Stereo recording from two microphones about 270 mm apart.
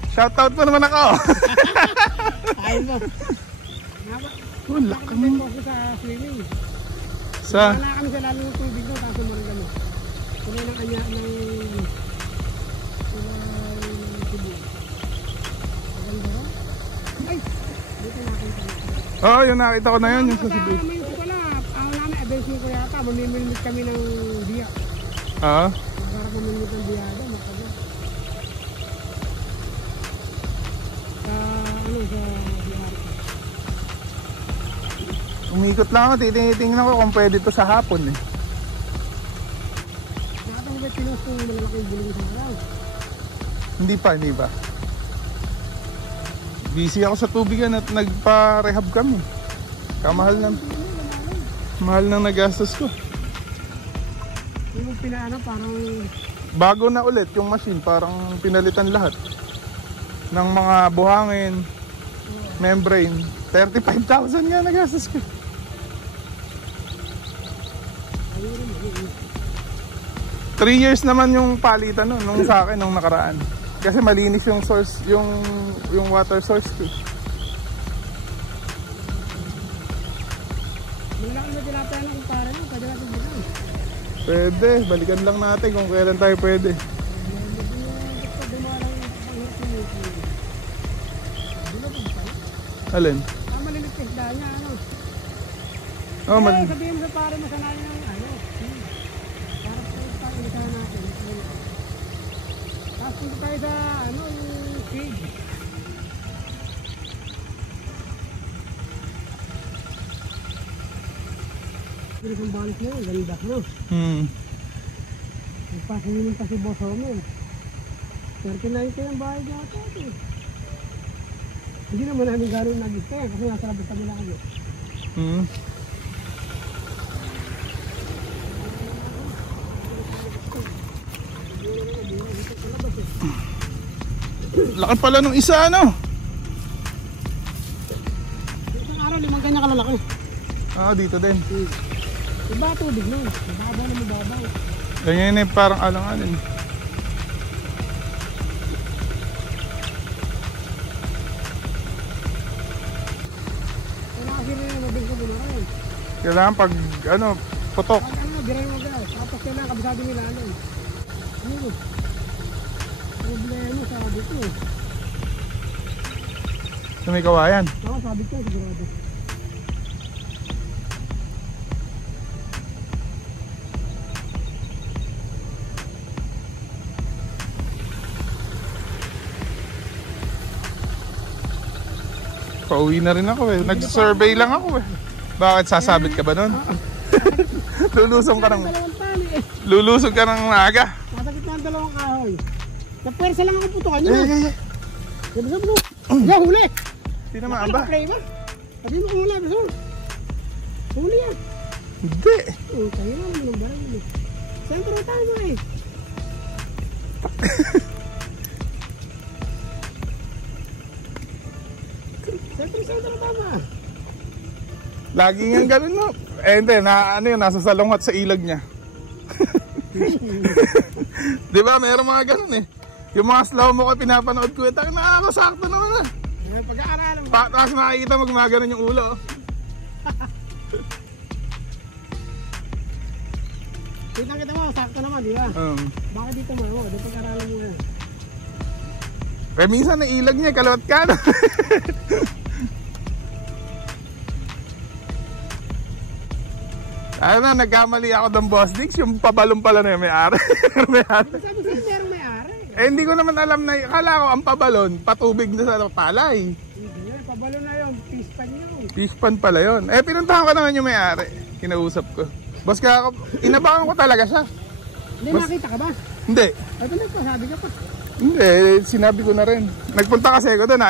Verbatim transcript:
Shoutout mo naman ako. Ayun mo. Wala ka mo. Sa swimming. Sa? Wala kami sa lalo ng tubig doon. Kaso mo rin kami. Kung ng kanya ng... Ay! Dito nakita ko. Oo, yung nakita ko na yun. Yung sa Cebu. Yung ko pala. Ang namin, adventure ko yata. Mamimilmit kami ng biya. Oo? Para mamimilmit ng biya doon. Makabi. Sa ano, sa bihari. Umikot lang ako. Titingnan ko kung pwede to sa hapon eh. Nakatang ba pinost yung malalaking buling sa araw? Hindi pa, hindi pa. Busy ako sa tubigan at nagpa-rehab kami. Kamahal na. Mahal na nagastos ko. Yung pinaano parang... Bago na ulit yung machine. Parang pinalitan lahat. Ng mga buhangin. Membrane. thirty-five thousand nga nagastos ko. three years naman yung palitan nun, nung sa akin, nung nakaraan. Kasi malinis yung source, yung yung water source ko. Wala kang nagilapay na kung para nyo, pwede natin bigyan. Pwede, balikan lang natin kung kailan tayo pwede. Alin? Ah, malinis ka isda niya, ano? Oh, mal eh, sabihin mo sa pare mo sanayin ng ano. Para sa pagkakita natin. Tapos punta tayo sa ano, yung pig. Pero kung balik mo, ganda mo. Hmm. Ipasinin pa si boss mo. thirty-nine K ang bahay niya ito. Hindi naman namin gano'n nag-stay kasi nasa labas kami na kami. Hmm. Laki pala nung isa, ano? Isang araw, limang ganyan kalalaki. Ah, dito din. Hmm. Iba tubig nun. Mababaw na mababaw. Ganyan eh, parang alang-alin. Kailangan pag ano, putok. Pag ano, biray mo guys. Tapos kailangan kabisado nila ano. Ano? Problema sabi ko. Sa may kawayan? Oo, sabi ko sigurado. Pauwi na rin ako eh. Nag-survey lang ako eh. Bakit sasabit ka ba nun? Lulusong ka ng... Lulusong ka ng maaga. Masakit na ang dalawang kahoy. Napwersa lang ako putukan nyo. Ay, ay, ay. Sabi sa bro. Ay, huli. Tinamaan ba? Sabi mo huli. Huli yan. Hindi. Oo, tayo na naman ang barang yun. Sentro tayo mo eh. Sentro-sentro tama. Lagi nga ganun no. Eh hindi, na, ano yun, nasa salungat sa ilag niya. Diba, meron mga ganun eh. Yung mga slow mo ko pinapanood ko, ito nakakasakto naman ah. Pag-aaralan mo. Tapos nakikita mo gumaganon yung ulo. Kita kita mo, sakto naman, di ba? Um, Bakit dito mo? Di pag-aaralan mo yan. Eh minsan na ilag niya, kalawat ka na. Ano na, nagkamali ako ng Boss Dix, yung pabalong pala na yung may-ari. May-ari. Sabi sa'yo, merong may-ari. Eh, hindi ko naman alam na, akala ko ang pabalon, patubig na sa palay. Hindi, pabalon na yun, fish pan yun. Fish pan pala yun. Eh, pinuntahan ko naman yung may-ari. Kinausap ko. Boss ka, inabangan ko talaga siya. Hindi, Bas... makita ka ba? Hindi. Ay, kung nagpasabi ka pa. Hindi, sinabi ko na rin. Nagpunta kasi ako doon.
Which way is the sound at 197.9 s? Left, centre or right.
Right.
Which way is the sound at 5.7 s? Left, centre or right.
Left.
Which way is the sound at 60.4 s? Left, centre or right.
Centre.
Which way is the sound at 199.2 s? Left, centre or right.
Right.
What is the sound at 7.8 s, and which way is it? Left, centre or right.
Speech, left.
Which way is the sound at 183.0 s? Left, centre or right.
Centre.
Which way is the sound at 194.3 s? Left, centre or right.
Centre.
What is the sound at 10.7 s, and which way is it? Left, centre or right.
Speech, left.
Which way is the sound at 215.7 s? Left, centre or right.
Centre.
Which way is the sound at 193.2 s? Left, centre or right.
Right.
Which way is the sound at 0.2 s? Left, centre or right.
Centre.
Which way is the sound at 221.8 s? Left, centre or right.
Centre.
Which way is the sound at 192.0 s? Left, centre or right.
Centre.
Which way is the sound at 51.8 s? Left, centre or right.
Centre.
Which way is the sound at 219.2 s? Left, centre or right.
Centre.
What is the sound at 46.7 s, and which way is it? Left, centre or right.
Speech, centre.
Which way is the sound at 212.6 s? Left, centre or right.
Right.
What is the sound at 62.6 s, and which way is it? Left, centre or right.
A man's voice, centre.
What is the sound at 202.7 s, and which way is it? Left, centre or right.
Speech, right.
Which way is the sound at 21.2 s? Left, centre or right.
Left.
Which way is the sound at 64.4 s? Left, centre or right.
Right.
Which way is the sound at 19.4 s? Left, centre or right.
Centre.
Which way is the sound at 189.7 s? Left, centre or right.
Centre.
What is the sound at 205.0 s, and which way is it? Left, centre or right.
Speech, right.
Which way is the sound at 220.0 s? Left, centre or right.
Centre.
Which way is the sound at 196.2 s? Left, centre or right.
Centre.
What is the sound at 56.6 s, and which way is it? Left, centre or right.
A man's voice, centre.